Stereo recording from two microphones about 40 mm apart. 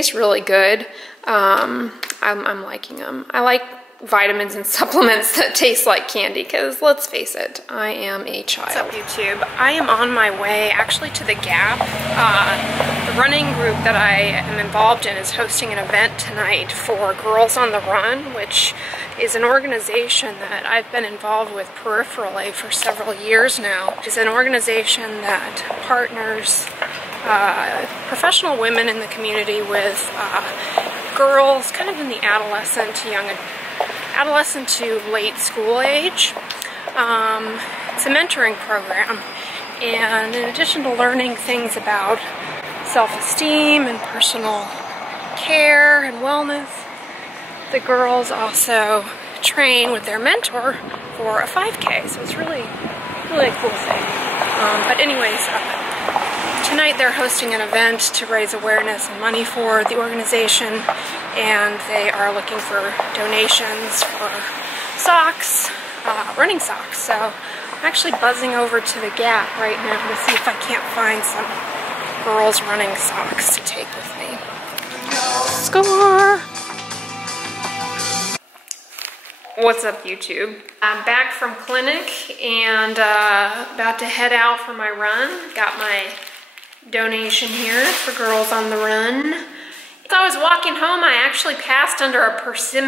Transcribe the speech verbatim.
It's really good. Um, I'm, I'm liking them. I like vitamins and supplements that taste like candy because let's face it, I am a child. What's up, YouTube? I am on my way actually to the Gap. Uh, the running group that I am involved in is hosting an event tonight for Girls on the Run, which is an organization that I've been involved with peripherally for several years now. It's an organization that partners uh, professional women in the community with uh, girls kind of in the adolescent to young adult adolescent to late school age. Um, it's a mentoring program, and in addition to learning things about self-esteem and personal care and wellness, the girls also train with their mentor for a five K, so it's really, really a cool thing. Um, but anyways, uh, tonight they're hosting an event to raise awareness and money for the organization, and they are looking for donations for socks, uh, running socks. So I'm actually buzzing over to the Gap right now to see if I can't find some girls running socks to take with me. Score! What's up, YouTube? I'm back from clinic and uh, about to head out for my run. Got my donation here for Girls on the Run. As I was walking home, I actually passed under a persimmon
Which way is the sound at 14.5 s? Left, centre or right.
Centre.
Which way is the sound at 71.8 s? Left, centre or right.
Left.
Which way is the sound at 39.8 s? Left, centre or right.
Centre.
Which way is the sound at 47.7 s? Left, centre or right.
Right.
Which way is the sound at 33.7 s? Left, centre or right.
Centre.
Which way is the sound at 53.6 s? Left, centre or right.
Left.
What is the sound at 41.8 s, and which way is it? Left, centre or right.
Speech, centre.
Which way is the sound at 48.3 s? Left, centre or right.
Centre.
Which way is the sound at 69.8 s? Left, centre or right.
Centre.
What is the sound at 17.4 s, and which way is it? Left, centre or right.
Speech, centre.